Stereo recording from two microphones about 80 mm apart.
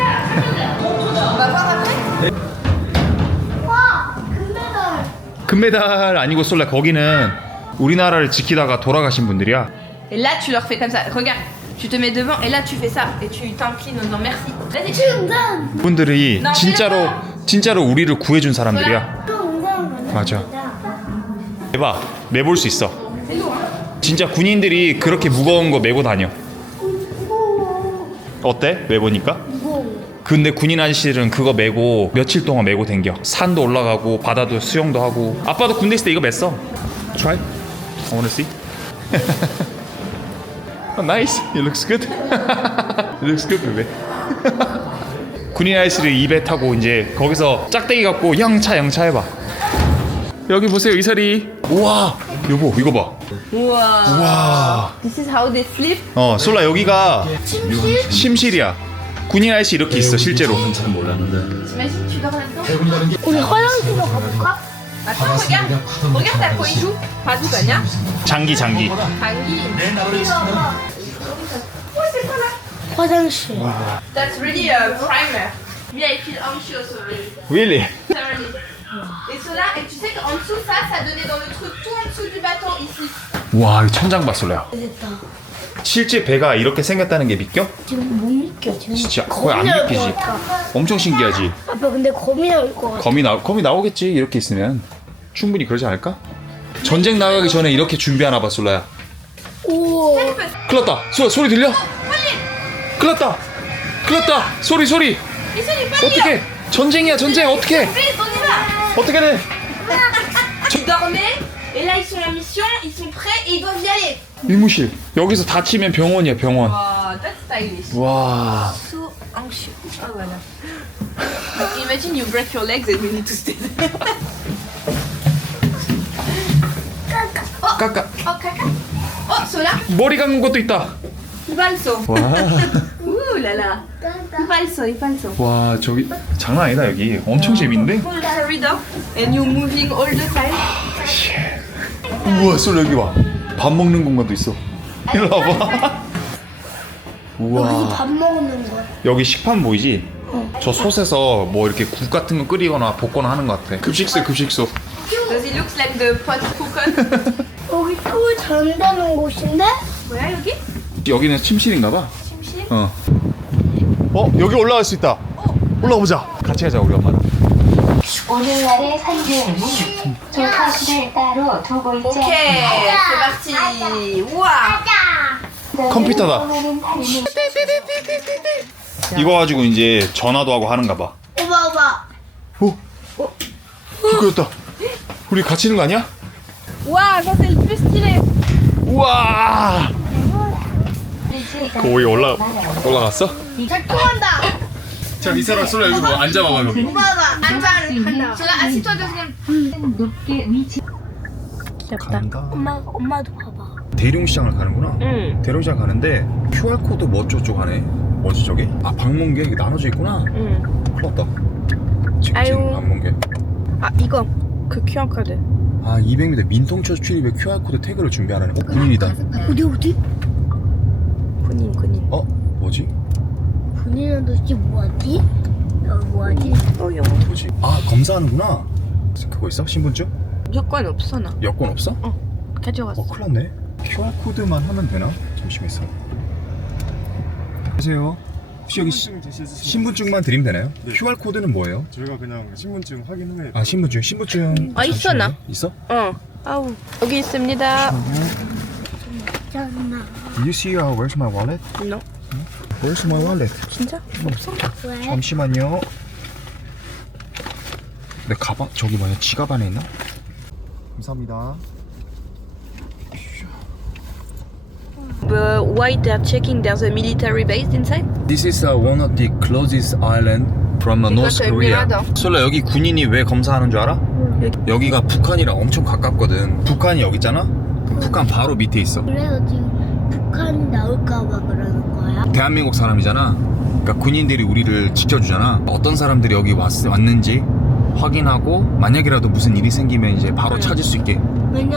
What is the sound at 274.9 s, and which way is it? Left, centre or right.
Speech, left.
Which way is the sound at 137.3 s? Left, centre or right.
Centre.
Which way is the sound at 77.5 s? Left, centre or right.
Centre.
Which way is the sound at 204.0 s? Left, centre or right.
Left.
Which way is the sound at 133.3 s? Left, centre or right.
Left.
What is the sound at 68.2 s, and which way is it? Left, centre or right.
Speech, centre.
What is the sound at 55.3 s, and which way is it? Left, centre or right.
A woman's voice, left.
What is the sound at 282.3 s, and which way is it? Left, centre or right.
Speech, left.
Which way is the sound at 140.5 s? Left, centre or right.
Centre.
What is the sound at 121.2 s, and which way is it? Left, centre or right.
Snake, centre.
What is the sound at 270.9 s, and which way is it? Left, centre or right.
Speech, centre.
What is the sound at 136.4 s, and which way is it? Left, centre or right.
Speech, centre.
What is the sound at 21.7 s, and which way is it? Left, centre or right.
A man's voice, centre.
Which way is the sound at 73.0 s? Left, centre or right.
Centre.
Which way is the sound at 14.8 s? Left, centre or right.
Centre.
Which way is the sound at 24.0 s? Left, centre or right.
Centre.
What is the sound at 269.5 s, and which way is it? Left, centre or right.
Speech, left.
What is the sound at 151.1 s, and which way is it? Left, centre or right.
Speech, centre.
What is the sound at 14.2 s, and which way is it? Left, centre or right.
A woman's voice, centre.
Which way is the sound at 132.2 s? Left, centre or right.
Left.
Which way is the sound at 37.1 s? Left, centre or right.
Right.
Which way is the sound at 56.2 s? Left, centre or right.
Centre.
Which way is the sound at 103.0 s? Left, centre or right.
Centre.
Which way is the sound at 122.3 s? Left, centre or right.
Centre.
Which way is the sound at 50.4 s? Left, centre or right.
Centre.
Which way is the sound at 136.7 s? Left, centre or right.
Right.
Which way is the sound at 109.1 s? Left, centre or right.
Centre.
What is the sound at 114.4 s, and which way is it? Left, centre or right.
Speech, centre.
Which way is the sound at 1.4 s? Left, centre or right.
Right.